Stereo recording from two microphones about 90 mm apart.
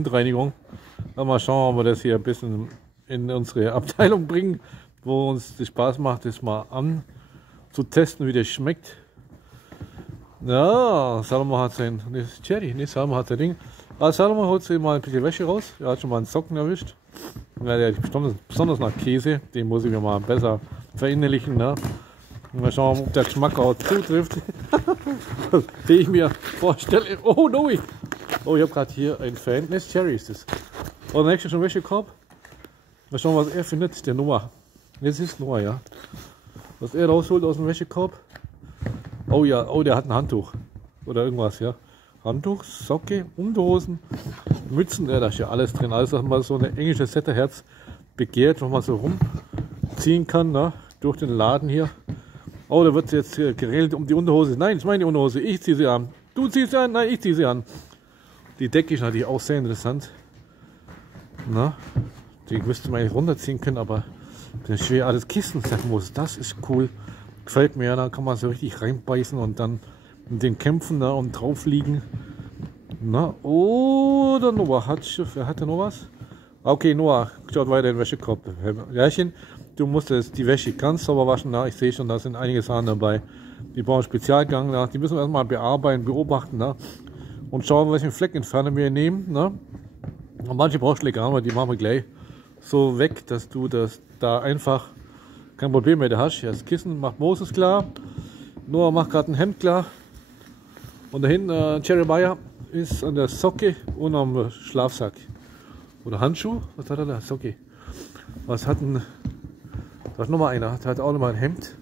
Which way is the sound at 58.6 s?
10° right (ahead or behind).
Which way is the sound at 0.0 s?
20° right (ahead or behind).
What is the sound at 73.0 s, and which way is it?
Speech, 30° right (ahead or behind).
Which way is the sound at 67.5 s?
45° right (ahead or behind).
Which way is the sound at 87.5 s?
40° right (ahead or behind).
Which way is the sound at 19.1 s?
25° right (ahead or behind).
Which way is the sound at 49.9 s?
50° right (ahead or behind).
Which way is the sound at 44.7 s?
50° right (ahead or behind).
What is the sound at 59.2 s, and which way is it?
Speech, 40° right (ahead or behind).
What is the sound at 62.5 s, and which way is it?
Speech, 40° right (ahead or behind).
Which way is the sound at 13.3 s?
20° right (ahead or behind).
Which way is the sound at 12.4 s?
5° right (ahead or behind).